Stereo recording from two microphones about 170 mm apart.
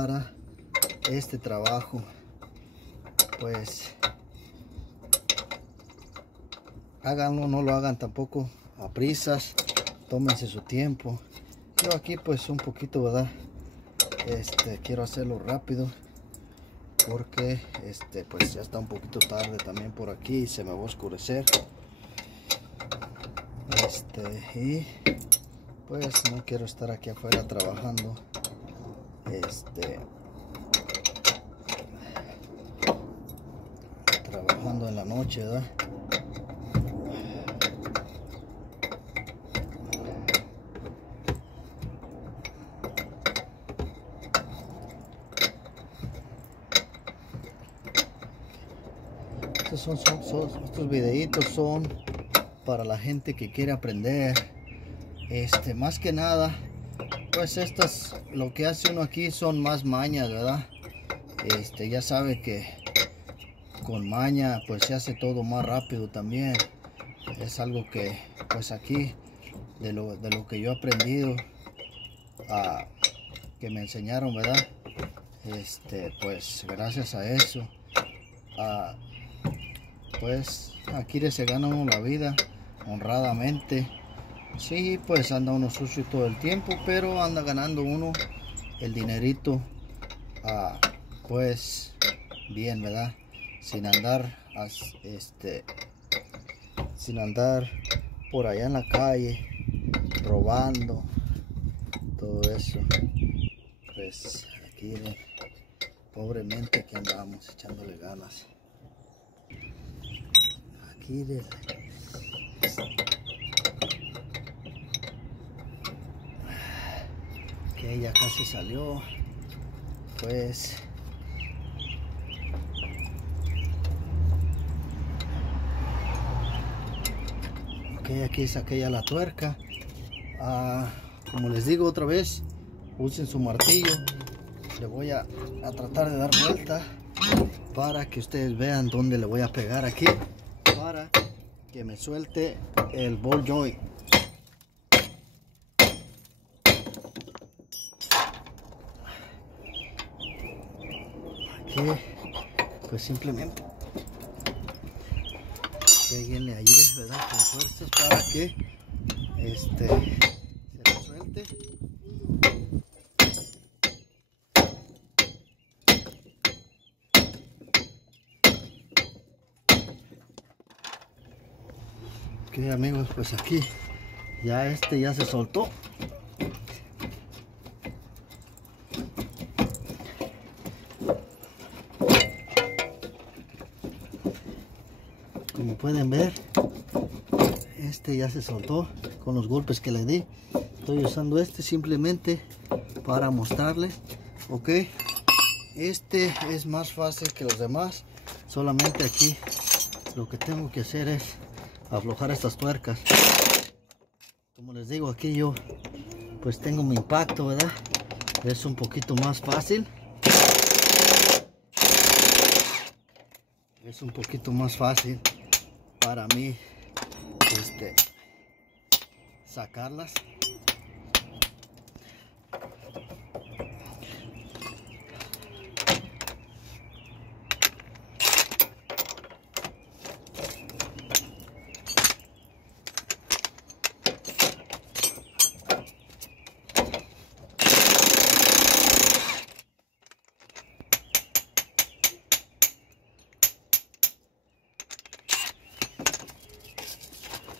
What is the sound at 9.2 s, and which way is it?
Speech, 40° right (ahead or behind).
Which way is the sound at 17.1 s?
20° right (ahead or behind).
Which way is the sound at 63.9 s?
25° right (ahead or behind).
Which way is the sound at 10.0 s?
20° right (ahead or behind).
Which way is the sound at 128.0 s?
30° right (ahead or behind).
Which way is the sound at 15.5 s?
20° right (ahead or behind).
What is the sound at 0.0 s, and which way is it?
A man's voice, 25° right (ahead or behind).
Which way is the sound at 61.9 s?
25° right (ahead or behind).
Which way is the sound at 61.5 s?
Centre (ahead or behind).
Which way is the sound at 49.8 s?
20° right (ahead or behind).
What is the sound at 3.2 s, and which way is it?
Mechanisms, 20° right (ahead or behind).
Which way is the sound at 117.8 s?
30° right (ahead or behind).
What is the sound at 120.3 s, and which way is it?
Speech, 20° right (ahead or behind).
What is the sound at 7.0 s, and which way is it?
A man's voice, 20° right (ahead or behind).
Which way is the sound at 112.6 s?
25° right (ahead or behind).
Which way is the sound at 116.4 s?
25° right (ahead or behind).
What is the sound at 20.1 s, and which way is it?
Speech, 30° right (ahead or behind).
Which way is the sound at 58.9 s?
25° right (ahead or behind).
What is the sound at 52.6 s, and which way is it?
Speech, 25° right (ahead or behind).